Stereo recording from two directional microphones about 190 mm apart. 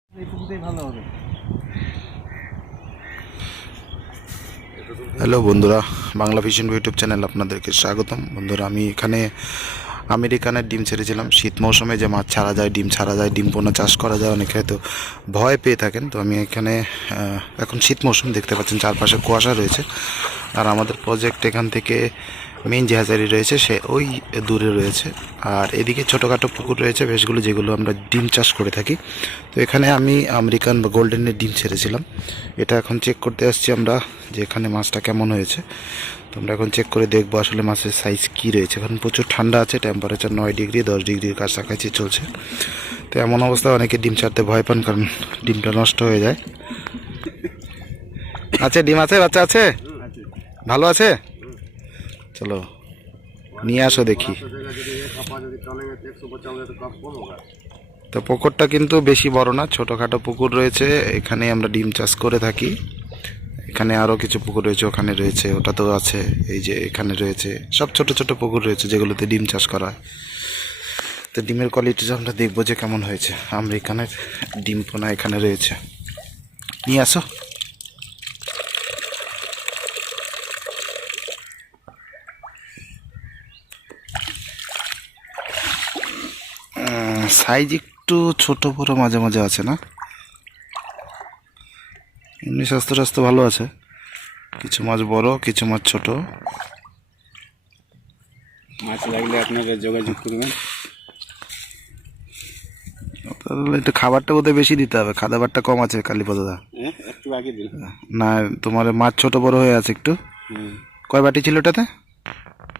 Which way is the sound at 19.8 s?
25° left (ahead or behind).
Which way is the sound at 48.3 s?
10° left (ahead or behind).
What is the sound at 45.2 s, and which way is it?
Speech, 5° left (ahead or behind).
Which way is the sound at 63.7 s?
10° left (ahead or behind).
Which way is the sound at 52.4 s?
5° left (ahead or behind).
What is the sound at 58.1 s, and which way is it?
Speech, 5° left (ahead or behind).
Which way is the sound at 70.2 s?
25° left (ahead or behind).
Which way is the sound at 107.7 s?
10° left (ahead or behind).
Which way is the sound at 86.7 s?
5° left (ahead or behind).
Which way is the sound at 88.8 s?
10° left (ahead or behind).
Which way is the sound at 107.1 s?
30° left (ahead or behind).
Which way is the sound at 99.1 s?
50° left (ahead or behind).